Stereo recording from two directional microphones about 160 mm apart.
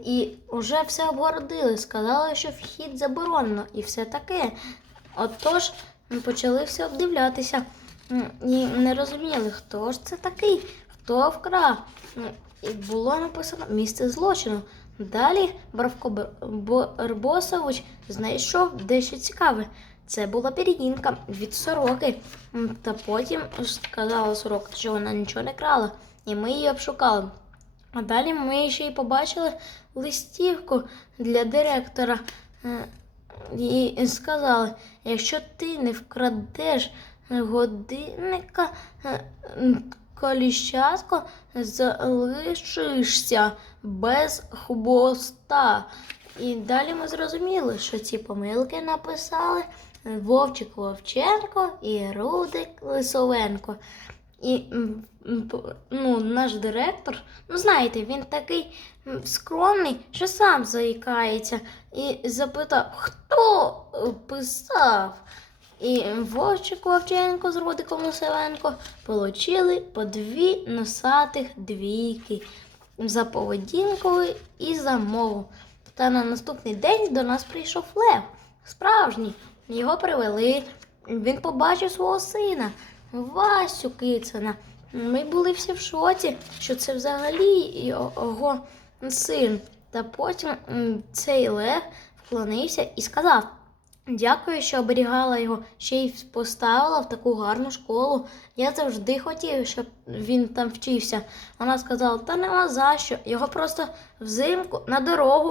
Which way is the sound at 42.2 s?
20° left (ahead or behind).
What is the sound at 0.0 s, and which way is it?
A woman's voice, 20° left (ahead or behind).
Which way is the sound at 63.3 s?
25° left (ahead or behind).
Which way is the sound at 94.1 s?
10° left (ahead or behind).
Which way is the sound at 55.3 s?
25° left (ahead or behind).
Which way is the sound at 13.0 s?
25° left (ahead or behind).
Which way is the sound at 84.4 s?
25° left (ahead or behind).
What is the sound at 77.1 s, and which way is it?
A woman's voice, 20° left (ahead or behind).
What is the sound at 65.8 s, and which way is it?
A woman's voice, 25° left (ahead or behind).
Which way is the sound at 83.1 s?
25° left (ahead or behind).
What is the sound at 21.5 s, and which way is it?
A woman's voice, 20° left (ahead or behind).